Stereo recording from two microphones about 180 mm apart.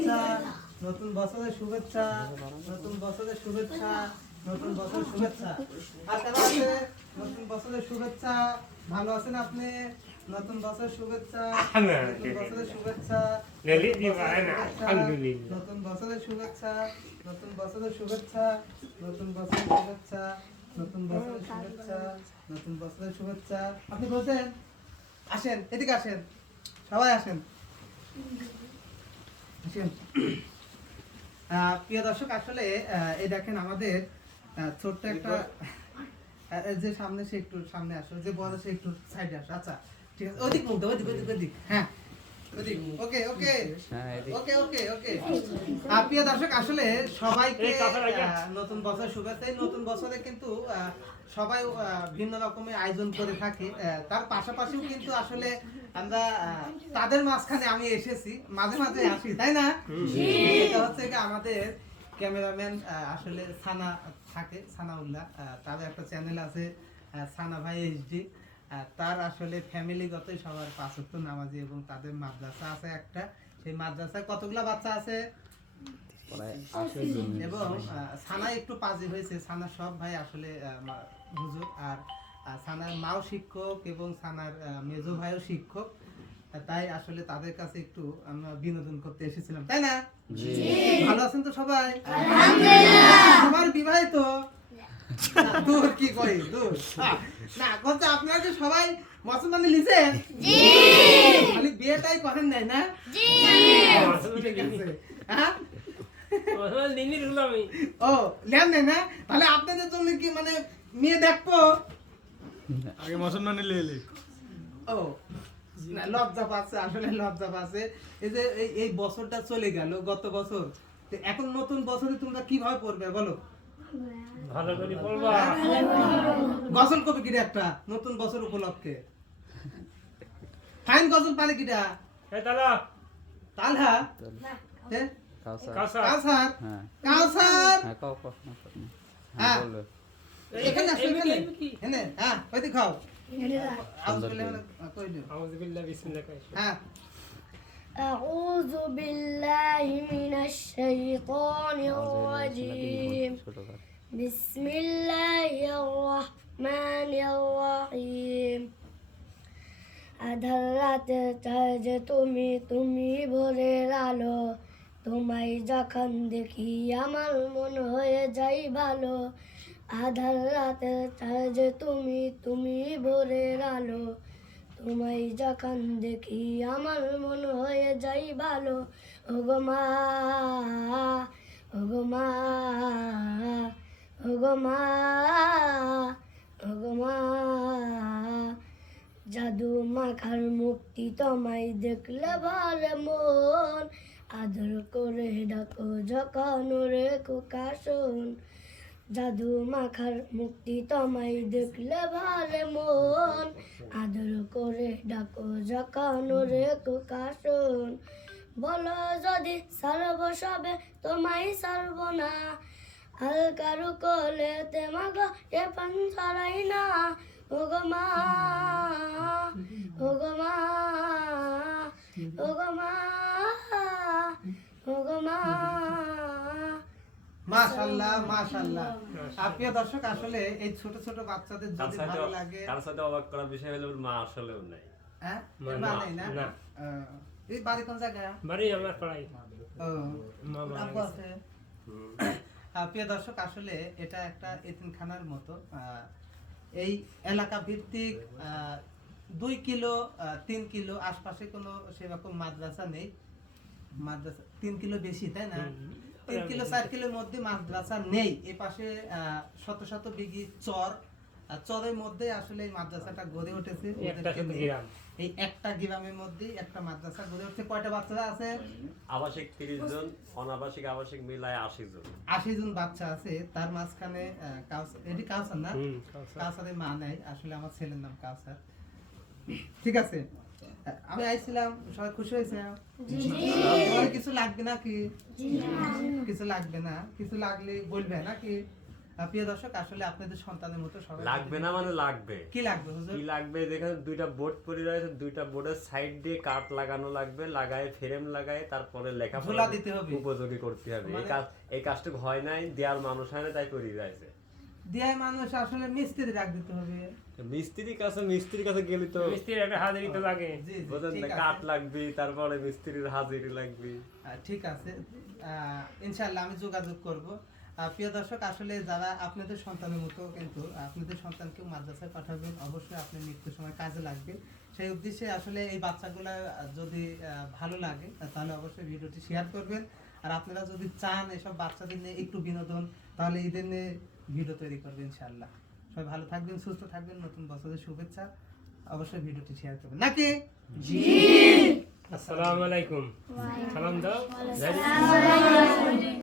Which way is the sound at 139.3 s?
15° right (ahead or behind).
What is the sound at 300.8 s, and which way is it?
A man's voice, 15° right (ahead or behind).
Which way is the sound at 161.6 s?
Centre (ahead or behind).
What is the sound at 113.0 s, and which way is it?
A man's voice, centre (ahead or behind).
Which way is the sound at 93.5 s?
15° right (ahead or behind).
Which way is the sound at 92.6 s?
Centre (ahead or behind).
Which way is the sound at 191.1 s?
Centre (ahead or behind).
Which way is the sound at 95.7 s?
15° right (ahead or behind).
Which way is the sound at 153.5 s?
20° right (ahead or behind).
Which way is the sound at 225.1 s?
Centre (ahead or behind).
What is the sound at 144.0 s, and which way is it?
A man's voice, 10° right (ahead or behind).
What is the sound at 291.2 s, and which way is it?
A man's voice, 15° right (ahead or behind).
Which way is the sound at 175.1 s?
5° right (ahead or behind).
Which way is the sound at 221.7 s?
Centre (ahead or behind).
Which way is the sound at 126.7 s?
15° right (ahead or behind).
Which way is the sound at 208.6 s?
Centre (ahead or behind).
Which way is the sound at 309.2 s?
5° right (ahead or behind).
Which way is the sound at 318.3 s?
20° right (ahead or behind).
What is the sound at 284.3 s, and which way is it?
A man's voice, 15° right (ahead or behind).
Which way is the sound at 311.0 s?
15° right (ahead or behind).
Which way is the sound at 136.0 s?
15° right (ahead or behind).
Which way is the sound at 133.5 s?
15° right (ahead or behind).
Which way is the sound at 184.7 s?
Centre (ahead or behind).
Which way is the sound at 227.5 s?
15° right (ahead or behind).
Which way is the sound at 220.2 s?
Centre (ahead or behind).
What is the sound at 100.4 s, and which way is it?
A man's voice, centre (ahead or behind).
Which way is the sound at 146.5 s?
20° right (ahead or behind).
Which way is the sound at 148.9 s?
5° right (ahead or behind).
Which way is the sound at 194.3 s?
Centre (ahead or behind).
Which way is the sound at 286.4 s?
10° right (ahead or behind).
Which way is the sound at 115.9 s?
15° right (ahead or behind).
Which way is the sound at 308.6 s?
25° right (ahead or behind).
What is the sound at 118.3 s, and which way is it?
A man's voice, 15° right (ahead or behind).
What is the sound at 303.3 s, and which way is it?
Speech, 20° right (ahead or behind).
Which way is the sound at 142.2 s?
20° right (ahead or behind).